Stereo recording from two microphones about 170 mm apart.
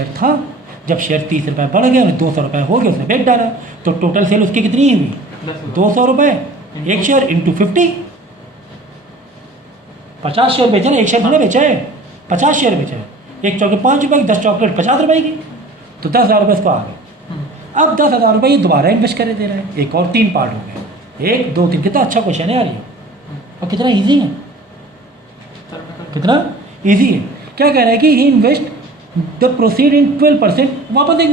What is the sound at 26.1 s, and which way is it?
Speech, 25° right (ahead or behind).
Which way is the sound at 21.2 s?
65° right (ahead or behind).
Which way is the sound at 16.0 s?
60° right (ahead or behind).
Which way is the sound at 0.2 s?
55° right (ahead or behind).